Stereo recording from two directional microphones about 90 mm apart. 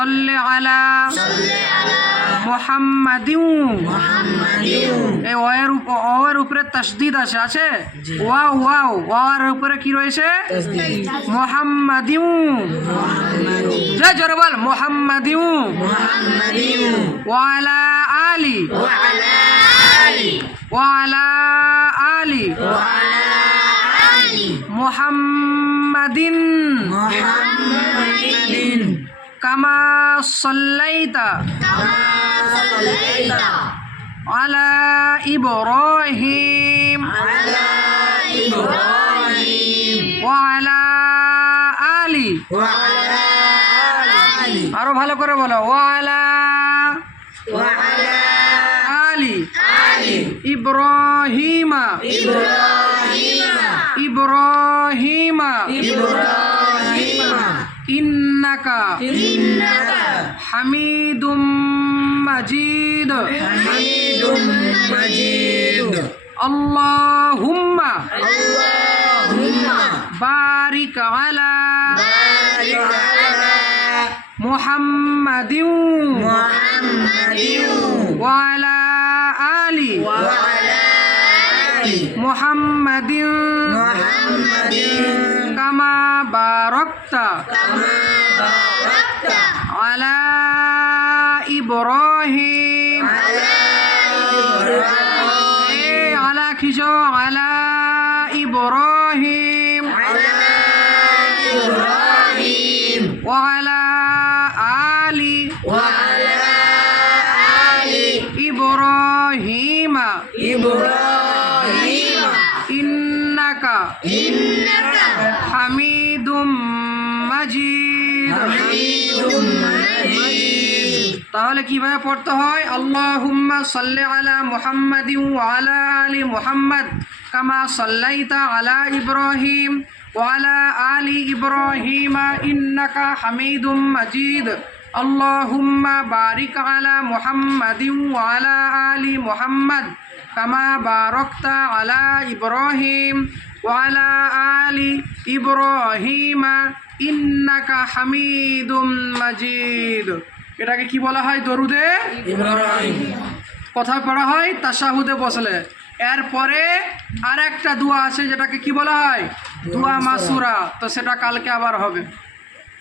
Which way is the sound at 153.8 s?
20° right (ahead or behind).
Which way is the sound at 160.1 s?
25° right (ahead or behind).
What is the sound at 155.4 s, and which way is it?
Mantra, 30° right (ahead or behind).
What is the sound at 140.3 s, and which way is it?
Mantra, 35° right (ahead or behind).